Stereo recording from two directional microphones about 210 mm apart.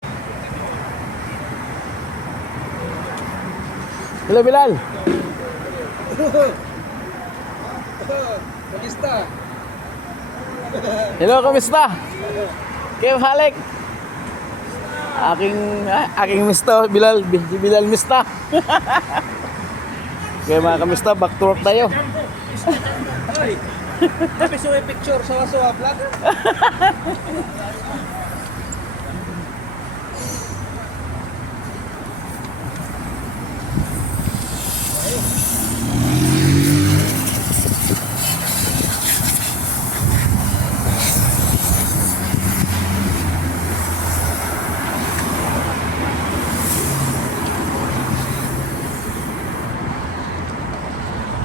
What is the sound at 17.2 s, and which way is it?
Speech, 10° left (ahead or behind).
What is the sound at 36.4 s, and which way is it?
Vehicle, 50° right (ahead or behind).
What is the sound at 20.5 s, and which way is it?
Speech, 5° left (ahead or behind).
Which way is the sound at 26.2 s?
Centre (ahead or behind).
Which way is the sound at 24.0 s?
10° left (ahead or behind).